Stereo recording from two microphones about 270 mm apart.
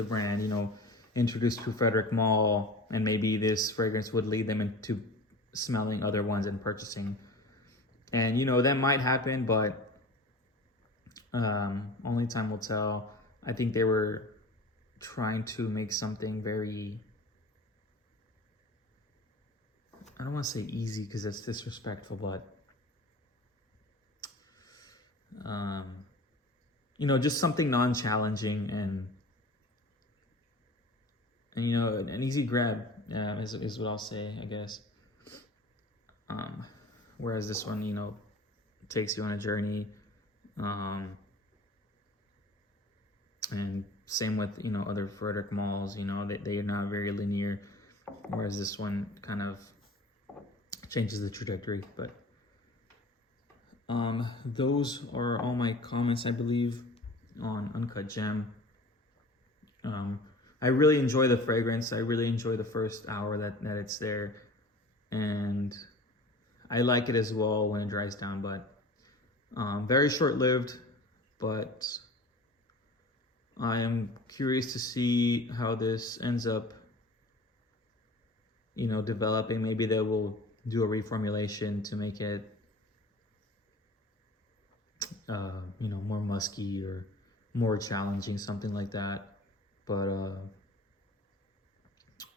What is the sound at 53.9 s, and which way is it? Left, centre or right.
Speech, centre.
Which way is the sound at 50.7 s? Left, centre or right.
Centre.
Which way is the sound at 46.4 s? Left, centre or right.
Centre.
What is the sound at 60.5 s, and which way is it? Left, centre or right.
Speech, centre.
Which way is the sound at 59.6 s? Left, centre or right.
Centre.